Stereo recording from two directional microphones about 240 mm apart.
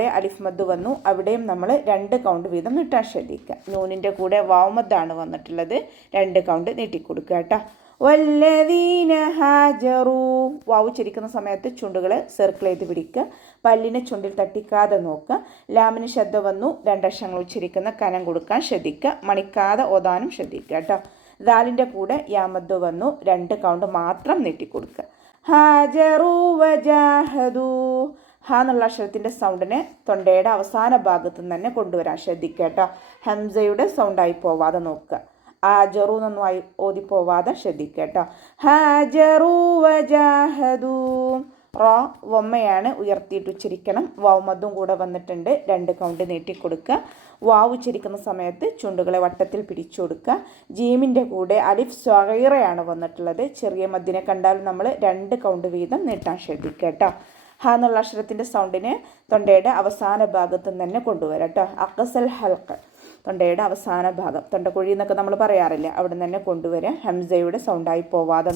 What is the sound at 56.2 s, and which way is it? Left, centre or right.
A woman's voice, right.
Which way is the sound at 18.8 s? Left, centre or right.
Centre.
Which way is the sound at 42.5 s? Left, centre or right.
Centre.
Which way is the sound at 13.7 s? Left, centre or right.
Centre.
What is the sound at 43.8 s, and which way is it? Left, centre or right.
Speech, right.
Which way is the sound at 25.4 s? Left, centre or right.
Centre.